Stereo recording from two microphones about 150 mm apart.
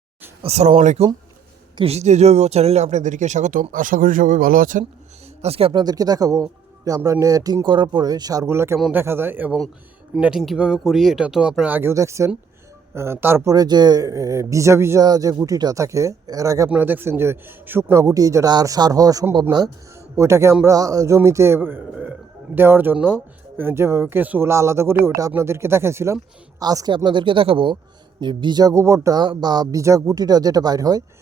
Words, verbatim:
আসসালামু আলাইকুম। কৃষিতে জৈব চ্যানেলে আপনাদেরকে স্বাগতম। আশা করি সবাই ভালো আছেন। আজকে আপনাদেরকে দেখাবো যে আমরা নেটিং করার পরে সারগুলো কেমন দেখা যায় এবং নেটিং কিভাবে করি, এটা তো আপনারা আগেও দেখছেন। তারপরে যে ভিজা ভিজা যে গুটিটা থাকে, এর আগে আপনারা দেখছেন যে শুকনো গুটি যেটা আর সার হওয়া সম্ভব না, ওইটাকে আমরা জমিতে দেওয়ার জন্য যেভাবে কেঁচুগুলো আলাদা করি ওইটা আপনাদেরকে দেখাইছিলাম। আজকে আপনাদেরকে দেখাবো যে ভিজা গোবরটা বা ভিজা গুটিটা যেটা বাইর হয়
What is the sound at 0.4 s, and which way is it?
Speech, 45° right (ahead or behind).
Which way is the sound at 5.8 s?
25° right (ahead or behind).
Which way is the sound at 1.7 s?
40° right (ahead or behind).